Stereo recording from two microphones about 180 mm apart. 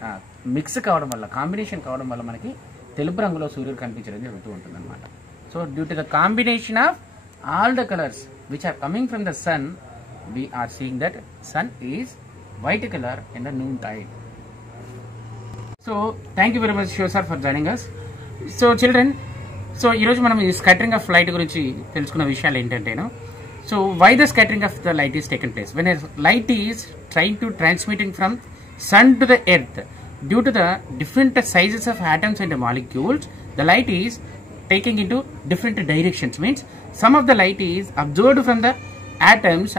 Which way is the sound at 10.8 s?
20° right (ahead or behind).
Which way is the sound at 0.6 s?
10° right (ahead or behind).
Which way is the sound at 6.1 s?
25° right (ahead or behind).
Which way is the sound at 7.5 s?
5° right (ahead or behind).